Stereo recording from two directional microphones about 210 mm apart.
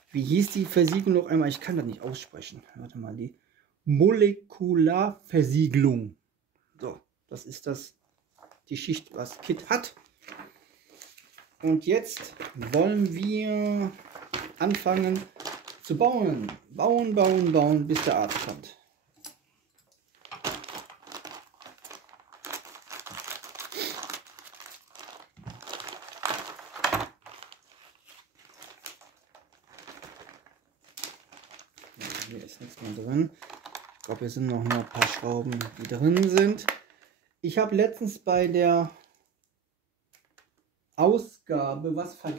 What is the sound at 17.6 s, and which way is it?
Speech, 45° right (ahead or behind).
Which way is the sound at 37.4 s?
50° right (ahead or behind).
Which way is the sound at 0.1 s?
50° right (ahead or behind).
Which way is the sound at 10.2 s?
50° right (ahead or behind).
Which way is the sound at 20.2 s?
25° right (ahead or behind).